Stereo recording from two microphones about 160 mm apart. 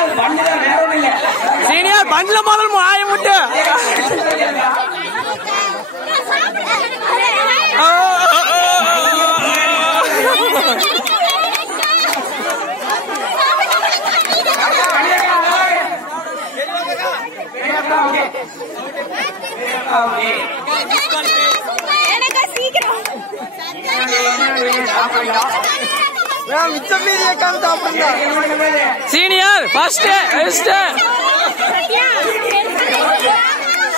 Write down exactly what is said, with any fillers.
senior பண்ல முதல் ஆய முட்டு சீனியர் ஃபர்ஸ்ட் ஃபர்ஸ்ட்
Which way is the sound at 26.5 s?
10° left (ahead or behind).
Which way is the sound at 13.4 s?
80° right.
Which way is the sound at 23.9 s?
85° right.